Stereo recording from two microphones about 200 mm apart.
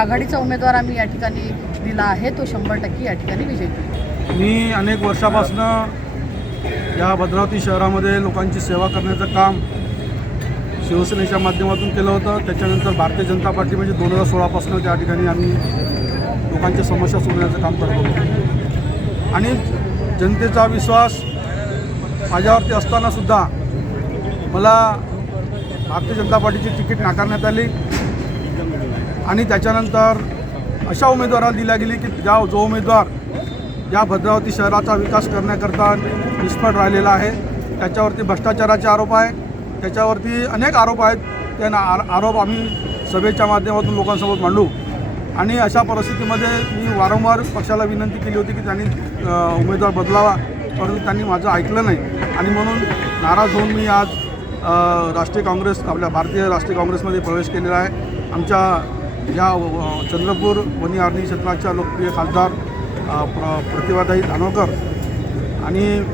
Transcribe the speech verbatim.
आघाडीचा उमेदवार आम्ही या ठिकाणी दिला आहे, तो शंभर टक्के या ठिकाणी विजयी होईल। मी अनेक वर्षापासून या भद्रावती शहरामध्ये लोकांची सेवा करण्याचं काम शिवसेनेच्या माध्यमातून केलं होतं। त्याच्यानंतर भारतीय जनता पार्टी म्हणजे दोन हजार सोळापासून त्या ठिकाणी आम्ही लोकांच्या समस्या सोडवण्याचं काम करत होतो आणि जनतेचा विश्वास माझ्यावरती असतानासुद्धा मला भारतीय जनता पार्टीची तिकीट नाकारण्यात आली आणि त्याच्यानंतर अशा उमेदवाराला दिल्या गेली की ज्या जो उमेदवार या भद्रावती शहराचा विकास करण्याकरता निष्फळ राहिलेला आहे, त्याच्यावरती भ्रष्टाचाराचे आरोप आहे, त्याच्यावरती अनेक आरोप आहेत। त्यांना आरोप आम्ही सभेच्या माध्यमातून लोकांसमोर मांडू आणि अशा परिस्थितीमध्ये मी वारंवार पक्षाला विनंती केली होती की त्यांनी उमेदवार बदलावा, परंतु त्यांनी माझं ऐकलं नाही आणि म्हणून नाराज होऊन मी आज राष्ट्रीय काँग्रेस आपल्या भारतीय राष्ट्रीय काँग्रेसमध्ये प्रवेश केलेला आहे। आमच्या या चंद्रपूर वनी आर्णी क्षेत्राच्या लोकप्रिय खासदार प्र प्रतिभाताई धानोरकर आणि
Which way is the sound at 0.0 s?
Centre (ahead or behind).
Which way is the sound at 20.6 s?
25° left (ahead or behind).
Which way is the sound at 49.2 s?
10° left (ahead or behind).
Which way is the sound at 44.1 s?
10° left (ahead or behind).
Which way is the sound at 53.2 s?
5° left (ahead or behind).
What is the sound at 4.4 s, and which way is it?
Speech, 10° left (ahead or behind).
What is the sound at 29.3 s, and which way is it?
Speech, 5° left (ahead or behind).